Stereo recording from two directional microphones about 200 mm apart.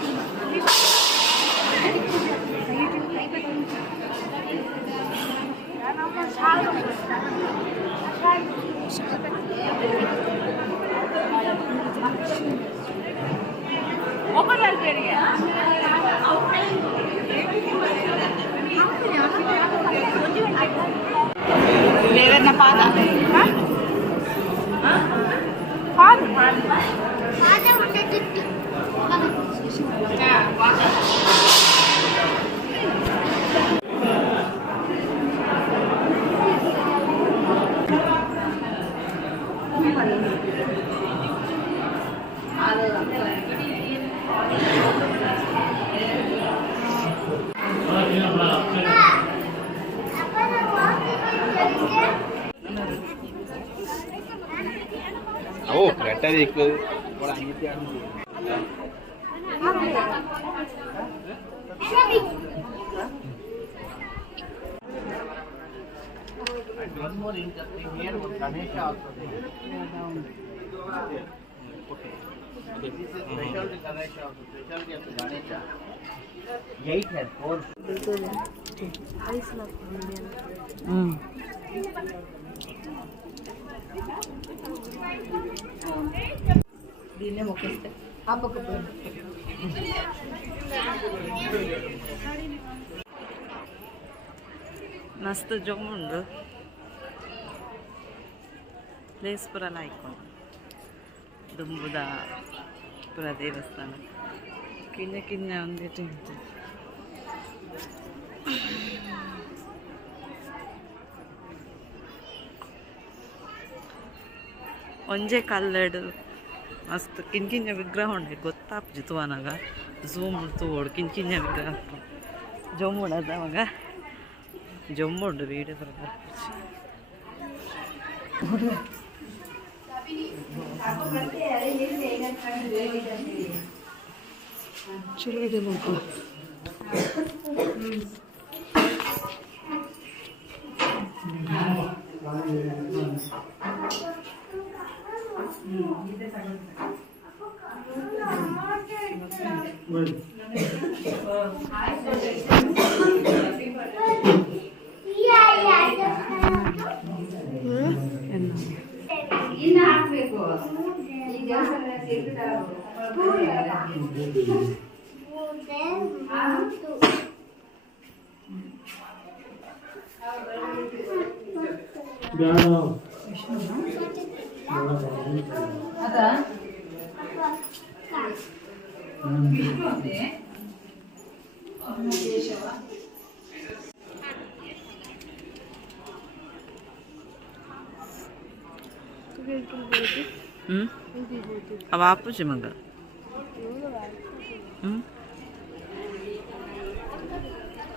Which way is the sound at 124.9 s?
Centre (ahead or behind).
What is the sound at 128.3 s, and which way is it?
Chatter, 60° left (ahead or behind).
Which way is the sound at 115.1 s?
Centre (ahead or behind).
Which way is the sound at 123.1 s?
Centre (ahead or behind).